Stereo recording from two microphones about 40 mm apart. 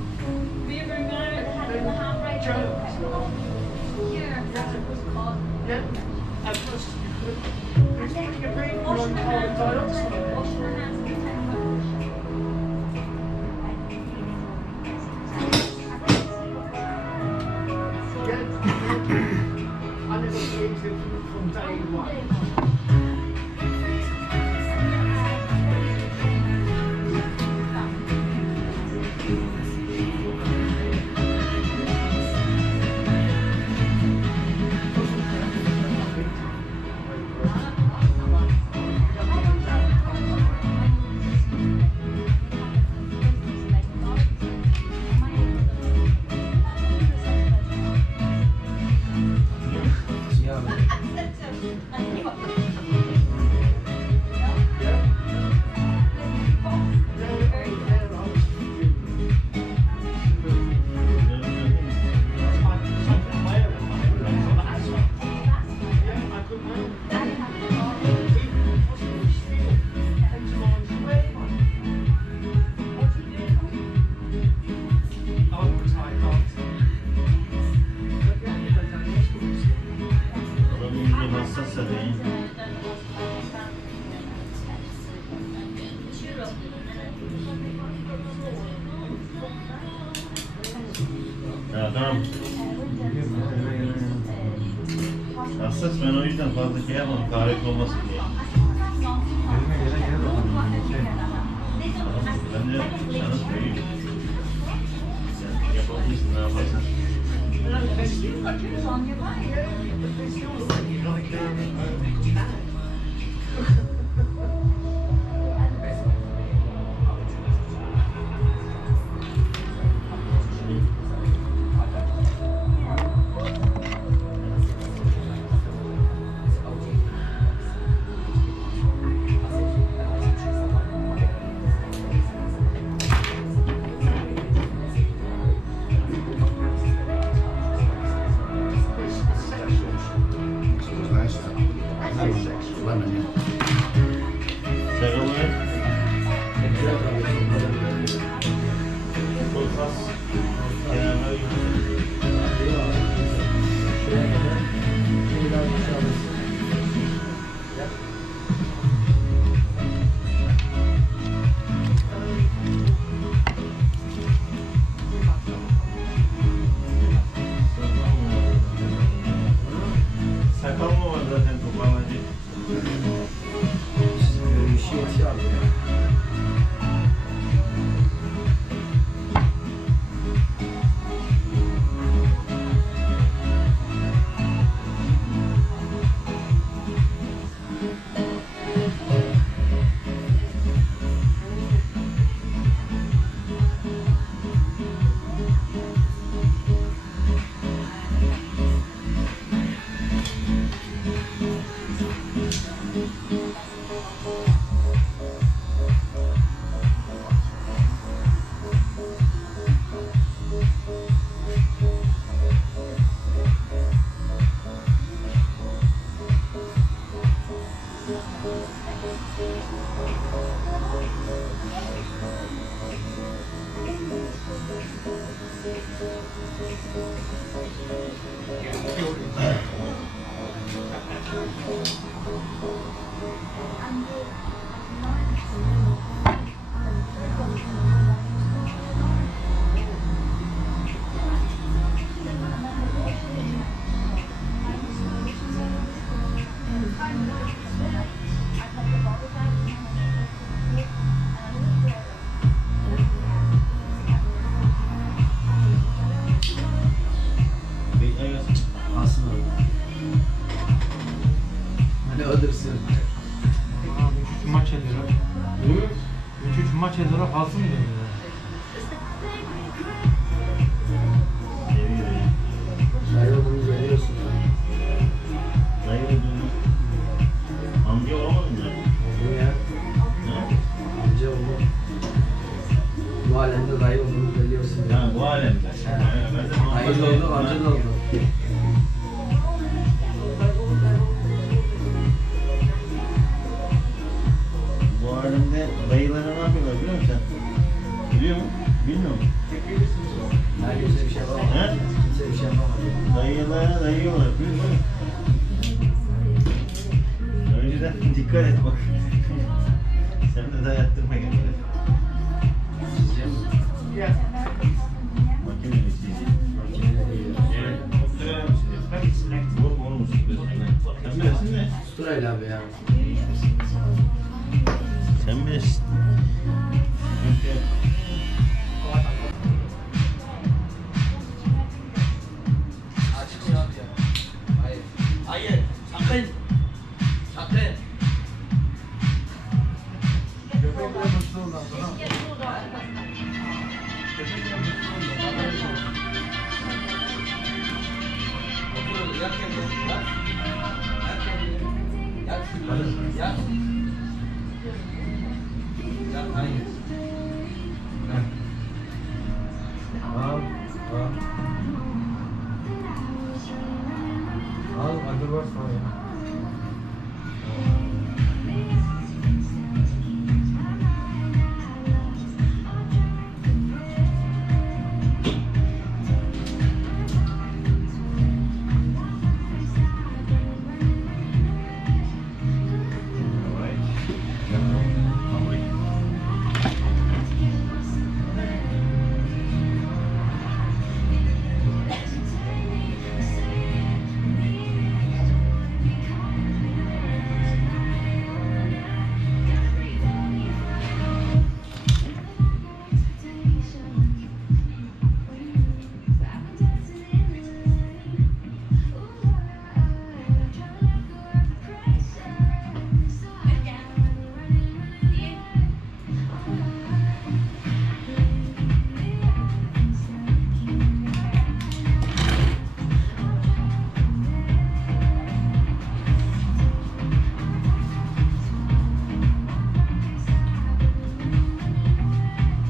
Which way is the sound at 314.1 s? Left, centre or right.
Left.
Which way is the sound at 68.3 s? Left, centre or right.
Left.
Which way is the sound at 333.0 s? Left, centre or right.
Left.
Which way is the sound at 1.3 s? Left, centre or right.
Centre.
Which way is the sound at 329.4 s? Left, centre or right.
Left.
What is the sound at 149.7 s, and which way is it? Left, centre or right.
Music, left.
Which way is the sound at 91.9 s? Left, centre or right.
Left.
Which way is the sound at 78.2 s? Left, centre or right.
Left.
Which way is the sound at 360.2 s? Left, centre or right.
Left.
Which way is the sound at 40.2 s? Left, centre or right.
Left.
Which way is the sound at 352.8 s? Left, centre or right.
Left.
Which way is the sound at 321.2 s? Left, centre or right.
Left.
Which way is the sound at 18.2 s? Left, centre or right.
Centre.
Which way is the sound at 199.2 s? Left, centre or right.
Left.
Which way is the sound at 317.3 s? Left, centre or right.
Left.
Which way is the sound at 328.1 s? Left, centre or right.
Centre.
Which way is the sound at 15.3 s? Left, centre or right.
Centre.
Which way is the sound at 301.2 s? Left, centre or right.
Left.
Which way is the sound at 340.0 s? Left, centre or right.
Left.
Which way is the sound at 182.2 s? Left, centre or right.
Left.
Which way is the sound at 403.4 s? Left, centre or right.
Left.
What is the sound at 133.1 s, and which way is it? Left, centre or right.
Music, centre.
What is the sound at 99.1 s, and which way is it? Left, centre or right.
Vehicle, left.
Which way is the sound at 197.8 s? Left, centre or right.
Left.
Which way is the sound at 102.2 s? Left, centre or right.
Left.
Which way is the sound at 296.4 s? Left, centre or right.
Left.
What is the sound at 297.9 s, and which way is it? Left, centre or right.
Music, centre.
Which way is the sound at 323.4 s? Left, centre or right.
Left.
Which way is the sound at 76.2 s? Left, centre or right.
Left.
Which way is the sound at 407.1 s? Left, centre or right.
Left.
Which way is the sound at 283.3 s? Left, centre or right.
Left.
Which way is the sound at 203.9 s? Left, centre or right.
Centre.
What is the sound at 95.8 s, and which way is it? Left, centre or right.
A man's voice, left.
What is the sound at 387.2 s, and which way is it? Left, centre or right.
Music, left.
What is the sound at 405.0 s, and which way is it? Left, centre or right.
Music, left.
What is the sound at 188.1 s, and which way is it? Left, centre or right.
Music, left.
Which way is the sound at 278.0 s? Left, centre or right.
Left.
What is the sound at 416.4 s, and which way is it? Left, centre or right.
Music, left.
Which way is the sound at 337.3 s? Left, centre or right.
Left.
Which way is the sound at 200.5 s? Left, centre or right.
Left.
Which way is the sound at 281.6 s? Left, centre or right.
Left.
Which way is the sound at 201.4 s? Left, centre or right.
Left.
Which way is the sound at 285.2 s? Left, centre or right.
Left.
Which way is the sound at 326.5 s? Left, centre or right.
Left.